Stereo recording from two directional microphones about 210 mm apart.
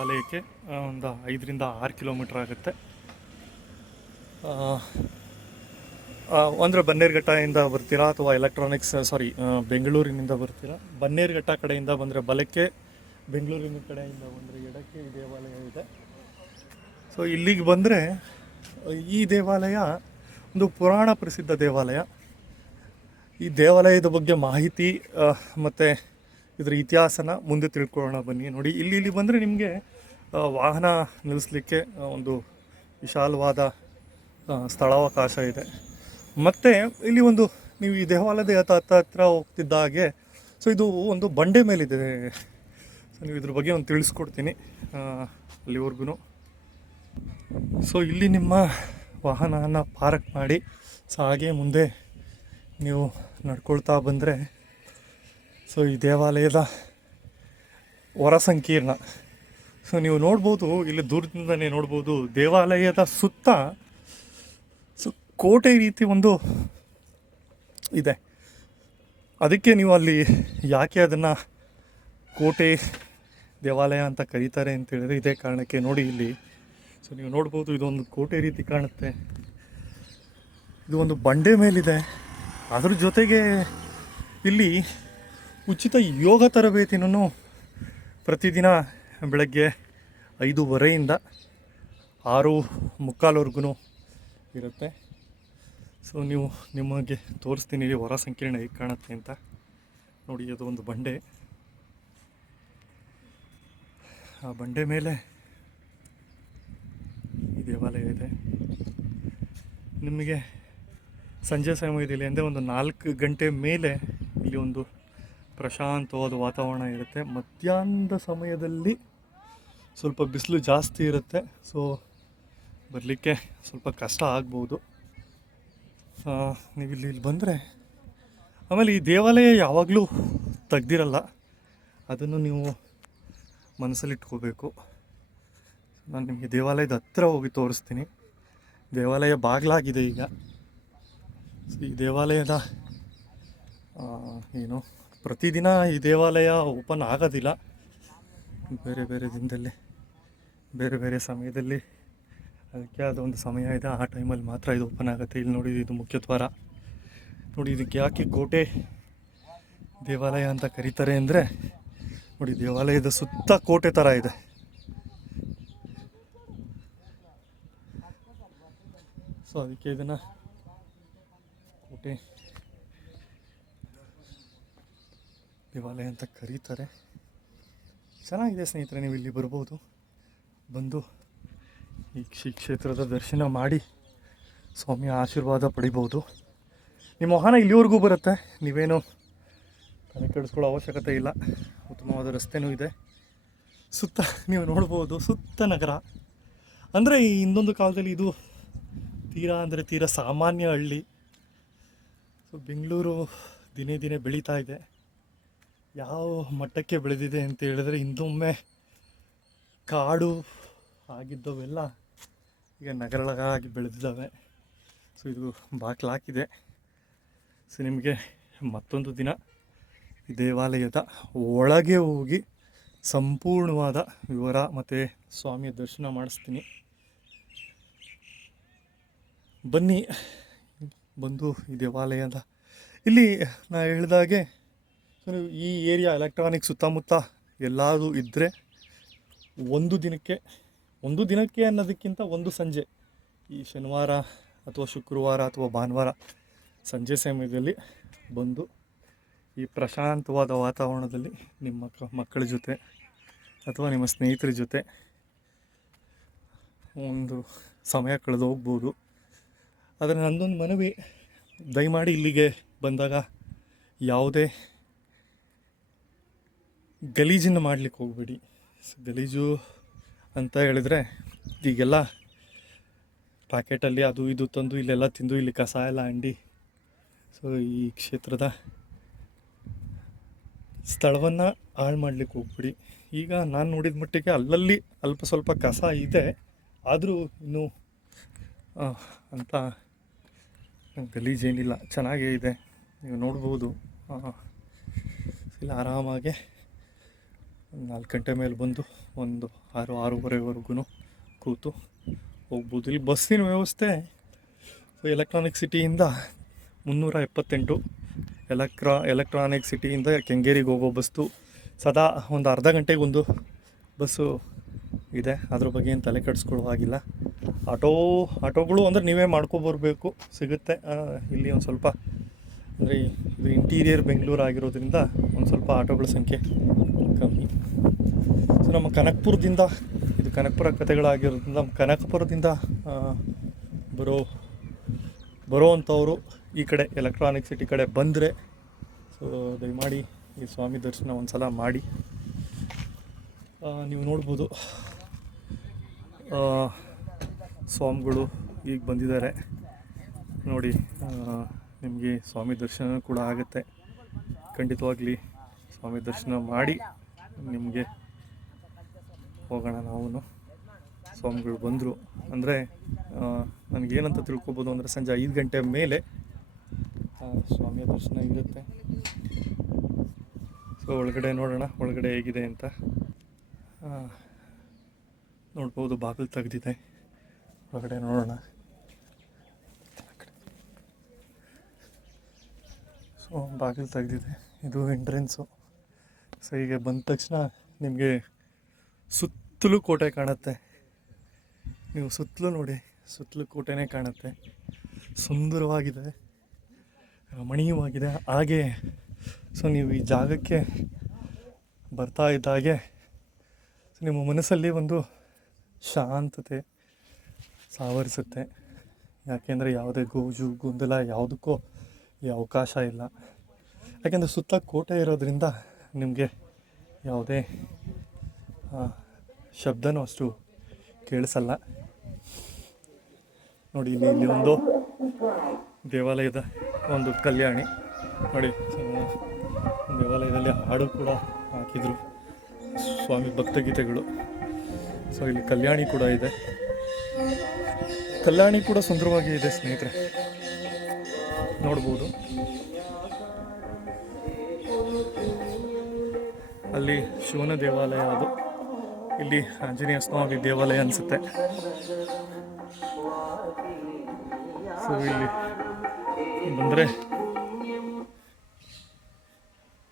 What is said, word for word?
ಆಲಯಕ್ಕೆ ಒಂದು ಐದರಿಂದ ಆರು ಕಿಲೋಮೀಟ್ರ್ ಆಗುತ್ತೆ. ಅಂದರೆ ಬನ್ನೇರುಘಟ್ಟದಿಂದ ಬರ್ತೀರಾ ಅಥವಾ ಎಲೆಕ್ಟ್ರಾನಿಕ್ಸ್ ಸಾರಿ ಬೆಂಗಳೂರಿನಿಂದ ಬರ್ತೀರಾ, ಬನ್ನೇರುಘಟ್ಟ ಕಡೆಯಿಂದ ಬಂದರೆ ಬಲಕ್ಕೆ, ಬೆಂಗಳೂರಿನ ಕಡೆಯಿಂದ ಬಂದರೆ ಎಡಕ್ಕೆ ಈ ದೇವಾಲಯ ಇದೆ. ಸೊ ಇಲ್ಲಿಗೆ ಬಂದರೆ ಈ ದೇವಾಲಯ ಒಂದು ಪುರಾಣ ಪ್ರಸಿದ್ಧ ದೇವಾಲಯ. ಈ ದೇವಾಲಯದ ಬಗ್ಗೆ ಮಾಹಿತಿ ಮತ್ತು ಇದರ ಇತಿಹಾಸನ ಮುಂದೆ ತಿಳ್ಕೊಳ್ಳೋಣ ಬನ್ನಿ. ನೋಡಿ, ಇಲ್ಲಿ ಇಲ್ಲಿ ಬಂದರೆ ನಿಮಗೆ ವಾಹನ ನಿಲ್ಲಿಸಲಿಕ್ಕೆ ಒಂದು ವಿಶಾಲವಾದ ಸ್ಥಳಾವಕಾಶ ಇದೆ. ಮತ್ತು ಇಲ್ಲಿ ಒಂದು ನೀವು ಈ ದೇವಾಲಯದ ಹತ್ತ ಹತ್ತ ಹತ್ರ ಹೋಗ್ತಿದ್ದ ಹಾಗೆ ಸೊ ಇದು ಒಂದು ಬಂಡೆ ಮೇಲಿದೆ. ಸೊ ನೀವು ಇದ್ರ ಬಗ್ಗೆ ಒಂದು ತಿಳಿಸ್ಕೊಡ್ತೀನಿ ಅಲ್ಲಿವರೆಗೂ. ಸೊ ಇಲ್ಲಿ ನಿಮ್ಮ ವಾಹನನ ಪಾರ್ಕ್ ಮಾಡಿ ಸೊ ಹಾಗೆ ಮುಂದೆ ನೀವು ನಡ್ಕೊಳ್ತಾ ಬಂದರೆ ಸೊ ಈ ದೇವಾಲಯದ ಹೊರ ಸಂಕೀರ್ಣ ಸೊ ನೀವು ನೋಡ್ಬೋದು. ಇಲ್ಲಿ ದೂರದಿಂದನೇ ನೋಡ್ಬೋದು ದೇವಾಲಯದ ಸುತ್ತ ಸೊ ಕೋಟೆ ರೀತಿ ಒಂದು ಇದೆ. ಅದಕ್ಕೆ ನೀವು ಅಲ್ಲಿ ಯಾಕೆ ಅದನ್ನು ಕೋಟೆ ದೇವಾಲಯ ಅಂತ ಕರೀತಾರೆ ಅಂತೇಳಿದ್ರೆ ಇದೇ ಕಾರಣಕ್ಕೆ. ನೋಡಿ ಇಲ್ಲಿ ಸೊ ನೀವು ನೋಡ್ಬೋದು ಇದೊಂದು ಕೋಟೆ ರೀತಿ ಕಾಣುತ್ತೆ. ಇದು ಒಂದು ಬಂಡೆ ಮೇಲಿದೆ. ಅದ್ರ ಜೊತೆಗೆ ಇಲ್ಲಿ ಉಚಿತ ಯೋಗ ತರಬೇತಿನೂ ಪ್ರತಿದಿನ ಬೆಳಗ್ಗೆ ಐದೂವರೆಯಿಂದ ಆರು ಮುಕ್ಕಾಲ್ವರೆಗೂ ಇರುತ್ತೆ. ಸೊ ನೀವು ನಿಮಗೆ ತೋರಿಸ್ತೀನಿ ಇಲ್ಲಿ ಹೊರ ಸಂಕೀರ್ಣ ಹೇಗೆ ಕಾಣುತ್ತೆ ಅಂತ. ನೋಡಿ, ಅದು ಒಂದು ಬಂಡೆ. ಆ ಬಂಡೆ ಮೇಲೆ ಈ ದೇವಾಲಯ ಇದೆ. ನಿಮಗೆ ಸಂಜೆ ಸಮಯದಲ್ಲಿ ಅಂದರೆ ಒಂದು ನಾಲ್ಕು ಗಂಟೆ ಮೇಲೆ ಇಲ್ಲಿ ಒಂದು ಪ್ರಶಾಂತವಾದ ವಾತಾವರಣ ಇರುತ್ತೆ. ಮಧ್ಯಾಹ್ನದ ಸಮಯದಲ್ಲಿ ಸ್ವಲ್ಪ ಬಿಸಿಲು ಜಾಸ್ತಿ ಇರುತ್ತೆ. ಸೊ ಬರಲಿಕ್ಕೆ ಸ್ವಲ್ಪ ಕಷ್ಟ ಆಗ್ಬೋದು. ನೀವು ಇಲ್ಲಿ ಇಲ್ಲಿ ಬಂದರೆ ಆಮೇಲೆ ಈ ದೇವಾಲಯ ಯಾವಾಗಲೂ ತೆಗ್ದಿರಲ್ಲ, ಅದನ್ನು ನೀವು ಮನಸ್ಸಲ್ಲಿಟ್ಕೋಬೇಕು. ನಾನು ನಿಮಗೆ ದೇವಾಲಯದ ಹತ್ತಿರ ಹೋಗಿ ತೋರಿಸ್ತೀನಿ. ದೇವಾಲಯ ಬಾಗಿಲಾಗಿದೆ ಈಗ. ಈ ದೇವಾಲಯದ ಏನು ಪ್ರತಿದಿನ ಈ ದೇವಾಲಯ ಓಪನ್ ಆಗೋದಿಲ್ಲ. ಬೇರೆ ಬೇರೆ ದಿನದಲ್ಲಿ ಬೇರೆ ಬೇರೆ ಸಮಯದಲ್ಲಿ ಅದಕ್ಕೆ ಅದೊಂದು ಸಮಯ ಇದೆ, ಆ ಟೈಮಲ್ಲಿ ಮಾತ್ರ ಇದು ಓಪನ್ ಆಗುತ್ತೆ. ಇಲ್ಲಿ ನೋಡಿ, ಇದು ಮುಖ್ಯ ದ್ವಾರ. ನೋಡಿ, ಇದಕ್ಕೆ ಯಾಕೆ ಕೋಟೆ ದೇವಾಲಯ ಅಂತ ಕರೀತಾರೆ ಅಂದರೆ ನೋಡಿ, ದೇವಾಲಯದ ಸುತ್ತ ಕೋಟೆ ಥರ ಇದೆ. ಸೊ ಅದಕ್ಕೆ ಇದನ್ನು ಕೋಟೆ ದೇವಾಲಯ ಅಂತ ಕರೀತಾರೆ. ಚೆನ್ನಾಗಿದೆ ಸ್ನೇಹಿತರೆ, ನೀವು ಇಲ್ಲಿ ಬರ್ಬೋದು. ಬಂದು ಈ ಶ್ರೀ ಕ್ಷೇತ್ರದ ದರ್ಶನ ಮಾಡಿ ಸ್ವಾಮಿಯ ಆಶೀರ್ವಾದ ಪಡಿಬೋದು. ನಿಮ್ಮ ವಾಹನ ಇಲ್ಲಿವರೆಗೂ ಬರುತ್ತೆ, ನೀವೇನು ತಲೆ ಕೆಡಿಸ್ಕೊಳ್ಳೋ ಅವಶ್ಯಕತೆ ಇಲ್ಲ. ಉತ್ತಮವಾದ ರಸ್ತೆನೂ ಇದೆ. ಸುತ್ತ ನೀವು ನೋಡ್ಬೋದು, ಸುತ್ತ ನಗರ. ಅಂದರೆ ಈ ಇನ್ನೊಂದು ಕಾಲದಲ್ಲಿ ಇದು ತೀರಾ ಅಂದರೆ ತೀರಾ ಸಾಮಾನ್ಯ ಹಳ್ಳಿ. ಸೊ ಬೆಂಗಳೂರು ದಿನೇ ದಿನೇ ಬೆಳೀತಾ ಇದೆ. ಯಾವ ಮಟ್ಟಕ್ಕೆ ಬೆಳೆದಿದೆ ಅಂತ ಹೇಳಿದ್ರೆ, ಹಿಂದೊಮ್ಮೆ ಕಾಡು ಆಗಿದ್ದವೆಲ್ಲ ಈಗ ನಗರಗಳಾಗಿ ಬೆಳೆದಿದ್ದಾವೆ. ಸೊ ಇದು ಬಾಗಿಲಾಕಿದೆ. ಸೊ ನಿಮಗೆ ಮತ್ತೊಂದು ದಿನ ಈ ದೇವಾಲಯದ ಒಳಗೆ ಹೋಗಿ ಸಂಪೂರ್ಣವಾದ ವಿವರ ಮತ್ತು ಸ್ವಾಮಿಯ ದರ್ಶನ ಮಾಡಿಸ್ತೀನಿ. ಬನ್ನಿ, ಬಂದು ಈ ದೇವಾಲಯದ ಇಲ್ಲಿ ನಾ ಹೇಳಿದಾಗೆ ಸೊ ನೀವು ಈ ಏರಿಯಾ ಎಲೆಕ್ಟ್ರಾನಿಕ್ ಸುತ್ತಮುತ್ತ ಎಲ್ಲಾದರೂ ಇದ್ದರೆ ಒಂದು ದಿನಕ್ಕೆ ಒಂದು ದಿನಕ್ಕೆ ಅನ್ನೋದಕ್ಕಿಂತ ಒಂದು ಸಂಜೆ ಈ ಶನಿವಾರ ಅಥವಾ ಶುಕ್ರವಾರ ಅಥವಾ ಭಾನುವಾರ ಸಂಜೆ ಸಮಯದಲ್ಲಿ ಬಂದು ಈ ಪ್ರಶಾಂತವಾದ ವಾತಾವರಣದಲ್ಲಿ ನಿಮ್ಮ ಮಕ್ಕ ಮಕ್ಕಳ ಜೊತೆ ಅಥವಾ ನಿಮ್ಮ ಸ್ನೇಹಿತರ ಜೊತೆ ಒಂದು ಸಮಯ ಕಳೆದು ಹೋಗ್ಬೋದು. ಆದರೆ ನನ್ನೊಂದು ಮನವಿ, ದಯಮಾಡಿ ಇಲ್ಲಿಗೆ ಬಂದಾಗ ಯಾವುದೇ ಗಲೀಜನ್ನು ಮಾಡಲಿಕ್ಕೆ ಹೋಗಬೇಡಿ. ಗಲೀಜು ಅಂತ ಹೇಳಿದ್ರೆ ಈಗೆಲ್ಲ ಪ್ಯಾಕೆಟಲ್ಲಿ ಅದು ಇದು ತಂದು ಇಲ್ಲೆಲ್ಲ ತಿಂದು ಇಲ್ಲಿ ಕಸ ಎಲ್ಲ ಅಂಡಿ, ಸೊ ಈ ಕ್ಷೇತ್ರದ ಸ್ಥಳವನ್ನು ಹಾಳು ಮಾಡಲಿಕ್ಕೆ ಹೋಗ್ಬಿಡಿ. ಈಗ ನಾನು ನೋಡಿದ ಮಟ್ಟಿಗೆ ಅಲ್ಲಲ್ಲಿ ಅಲ್ಪ ಸ್ವಲ್ಪ ಕಸ ಇದೆ, ಆದರೂ ಇನ್ನೂ ಅಂತ ಗಲೀಜೇನಿಲ್ಲ, ಚೆನ್ನಾಗೇ ಇದೆ, ನೀವು ನೋಡ್ಬೋದು. ಇಲ್ಲ ಆರಾಮಾಗೆ ನಾಲ್ಕು ಗಂಟೆ ಮೇಲೆ ಬಂದು ಒಂದು ಆರು ಆರೂವರೆವರೆಗೂ ಕೂತು ಹೋಗ್ಬೋದು. ಇಲ್ಲಿ ಬಸ್ಸಿನ ವ್ಯವಸ್ಥೆ ಎಲೆಕ್ಟ್ರಾನಿಕ್ ಸಿಟಿಯಿಂದ ಮುನ್ನೂರ ಎಪ್ಪತ್ತೆಂಟು ಎಲೆಕ್ಟ್ರಾ ಎಲೆಕ್ಟ್ರಾನಿಕ್ ಸಿಟಿಯಿಂದ ಕೆಂಗೇರಿಗೆ ಹೋಗೋ ಬಸ್ಸು ಸದಾ ಒಂದು ಅರ್ಧ ಗಂಟೆಗೆ ಒಂದು ಬಸ್ಸು ಇದೆ, ಅದ್ರ ಬಗ್ಗೆ ಏನು ತಲೆ ಕೆಡಿಸ್ಕೊಳ್ಳೋ ಹಾಗಿಲ್ಲ. ಆಟೋ ಆಟೋಗಳು ಅಂದರೆ ನೀವೇ ಮಾಡ್ಕೊಬರ್ಬೇಕು, ಸಿಗುತ್ತೆ. ಇಲ್ಲಿ ಒಂದು ಸ್ವಲ್ಪ ಅಂದರೆ ಇದು ಇಂಟೀರಿಯರ್ ಬೆಂಗಳೂರು ಆಗಿರೋದ್ರಿಂದ ಒಂದು ಸ್ವಲ್ಪ ಆಟೋಗಳ ಸಂಖ್ಯೆ ಕಮ್ಮಿ. ಸೊ ನಮ್ಮ ಕನಕಪುರದಿಂದ, ಇದು ಕನಕಪುರ ಕಥೆಗಳಾಗಿರೋದ್ರಿಂದ ನಮ್ಮ ಕನಕಪುರದಿಂದ ಬರೋ ಬರೋವಂಥವರು ಈ ಕಡೆ ಎಲೆಕ್ಟ್ರಾನಿಕ್ ಸಿಟಿ ಕಡೆ ಬಂದರೆ ಸೊ ದಯಮಾಡಿ ಈ ಸ್ವಾಮಿ ದರ್ಶನ ಒಂದು ಸಲ ಮಾಡಿ. ನೀವು ನೋಡ್ಬೋದು ಸ್ವಾಮಿಗಳು ಈಗ ಬಂದಿದ್ದಾರೆ ನೋಡಿ. ನಿಮಗೆ ಸ್ವಾಮಿ ದರ್ಶನ ಕೂಡ ಆಗುತ್ತೆ. ಖಂಡಿತವಾಗಲಿ ಸ್ವಾಮಿ ದರ್ಶನ ಮಾಡಿ ನಿಮಗೆ ಹೋಗೋಣ. ನಾವು ಸ್ವಾಮಿಗಳು ಬಂದರು ಅಂದರೆ ನನಗೇನಂತ ತಿಳ್ಕೊಬೋದು ಅಂದರೆ ಸಂಜೆ ಐದು ಗಂಟೆ ಮೇಲೆ ಸ್ವಾಮಿಯ ದರ್ಶನ ಇರುತ್ತೆ. ಸೊ ಒಳಗಡೆ ನೋಡೋಣ, ಒಳಗಡೆ ಹೇಗಿದೆ ಅಂತ. ನೋಡ್ಬೋದು ಬಾಗಿಲು ತೆಗೆದಿದೆ, ಒಳಗಡೆ ನೋಡೋಣ. ಸೊ ಬಾಗಿಲು ತೆಗೆದಿದೆ, ಇದು ಎಂಟ್ರೆನ್ಸು. ಸೊ ಹೀಗೆ ಬಂದ ತಕ್ಷಣ ನಿಮಗೆ ಸುತ್ತಲೂ ಕೋಟೆ ಕಾಣುತ್ತೆ. ನೀವು ಸುತ್ತಲೂ ನೋಡಿ, ಸುತ್ತಲೂ ಕೋಟೆನೇ ಕಾಣುತ್ತೆ. ಸುಂದರವಾಗಿದೆ, ರಮಣೀಯವಾಗಿದೆ. ಹಾಗೆ ಸೊ ನೀವು ಈ ಜಾಗಕ್ಕೆ ಬರ್ತಾ ಇದ್ದಾಗೆ ಸೊ ನಿಮ್ಮ ಮನಸ್ಸಲ್ಲಿ ಒಂದು ಶಾಂತತೆ ಸಾವರಿಸುತ್ತೆ. ಯಾಕೆಂದರೆ ಯಾವುದೇ ಗೋಜು ಗೊಂದಲ ಯಾವುದಕ್ಕೂ ಈ ಅವಕಾಶ ಇಲ್ಲ. ಯಾಕೆಂದರೆ ಸುತ್ತ ಕೋಟೆ ಇರೋದ್ರಿಂದ ನಿಮಗೆ ಯಾವುದೇ ಶಬ್ದನೂ ಅಷ್ಟು ಕೇಳಿಸಲ್ಲ. ನೋಡಿ ಇಲ್ಲಿ ಇಲ್ಲಿ ಒಂದು ದೇವಾಲಯದ ಒಂದು ಕಲ್ಯಾಣಿ ನೋಡಿ, ದೇವಾಲಯದಲ್ಲಿ ಹಾಡು ಕೂಡ ಹಾಕಿದರು, ಸ್ವಾಮಿ ಭಕ್ತಗೀತೆಗಳು. ಸೊ ಇಲ್ಲಿ ಕಲ್ಯಾಣಿ ಕೂಡ ಇದೆ, ಕಲ್ಯಾಣಿ ಕೂಡ ಸುಂದರವಾಗಿ ಇದೆ ಸ್ನೇಹಿತರೆ, ನೋಡ್ಬೋದು. ಅಲ್ಲಿ ಶಿವನ ದೇವಾಲಯ, ಅದು ಇಲ್ಲಿ ಆಂಜನೇಯ ಸ್ವಾಮಿ ದೇವಾಲಯ ಅನಿಸುತ್ತೆ. ಸೊ ಇಲ್ಲಿ ಬಂದರೆ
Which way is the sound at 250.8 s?
15° left (ahead or behind).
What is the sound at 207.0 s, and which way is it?
Speech, 25° left (ahead or behind).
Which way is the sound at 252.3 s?
15° left (ahead or behind).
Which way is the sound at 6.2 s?
15° right (ahead or behind).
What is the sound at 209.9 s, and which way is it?
Speech, 30° left (ahead or behind).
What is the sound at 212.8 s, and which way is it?
A man's voice, 15° left (ahead or behind).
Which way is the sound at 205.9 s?
35° left (ahead or behind).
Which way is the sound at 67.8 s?
15° right (ahead or behind).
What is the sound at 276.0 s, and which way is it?
Speech, 40° left (ahead or behind).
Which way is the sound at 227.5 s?
35° left (ahead or behind).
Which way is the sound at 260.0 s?
20° left (ahead or behind).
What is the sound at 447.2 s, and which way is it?
A man's voice, 20° left (ahead or behind).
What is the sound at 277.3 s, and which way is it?
Speech, 40° left (ahead or behind).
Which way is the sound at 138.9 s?
10° left (ahead or behind).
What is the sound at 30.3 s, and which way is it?
Speech, 10° right (ahead or behind).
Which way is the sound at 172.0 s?
20° right (ahead or behind).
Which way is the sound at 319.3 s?
Centre (ahead or behind).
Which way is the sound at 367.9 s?
30° right (ahead or behind).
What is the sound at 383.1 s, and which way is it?
Speech, 10° left (ahead or behind).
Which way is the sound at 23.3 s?
20° right (ahead or behind).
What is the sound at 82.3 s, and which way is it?
Vehicle, centre (ahead or behind).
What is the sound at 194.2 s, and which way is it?
Speech, 15° left (ahead or behind).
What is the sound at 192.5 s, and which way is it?
Speech, 10° left (ahead or behind).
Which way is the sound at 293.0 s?
15° left (ahead or behind).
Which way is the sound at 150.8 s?
10° left (ahead or behind).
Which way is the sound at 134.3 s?
5° left (ahead or behind).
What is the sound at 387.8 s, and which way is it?
Speech, 10° left (ahead or behind).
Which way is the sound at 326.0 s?
25° right (ahead or behind).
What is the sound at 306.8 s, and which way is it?
Speech, centre (ahead or behind).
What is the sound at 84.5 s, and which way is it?
Speech, 15° left (ahead or behind).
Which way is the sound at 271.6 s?
20° left (ahead or behind).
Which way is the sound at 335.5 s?
20° right (ahead or behind).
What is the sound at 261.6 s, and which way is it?
A man's voice, 15° left (ahead or behind).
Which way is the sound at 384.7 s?
15° right (ahead or behind).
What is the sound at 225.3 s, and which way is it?
Speech, 25° right (ahead or behind).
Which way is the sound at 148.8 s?
15° left (ahead or behind).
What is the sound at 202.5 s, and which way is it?
Speech, 25° left (ahead or behind).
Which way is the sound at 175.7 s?
10° right (ahead or behind).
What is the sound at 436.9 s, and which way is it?
Speech, 55° left (ahead or behind).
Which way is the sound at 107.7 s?
5° left (ahead or behind).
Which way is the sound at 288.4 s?
5° left (ahead or behind).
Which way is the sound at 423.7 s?
15° right (ahead or behind).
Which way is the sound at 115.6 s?
5° right (ahead or behind).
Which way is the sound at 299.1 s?
25° left (ahead or behind).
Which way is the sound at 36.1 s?
15° right (ahead or behind).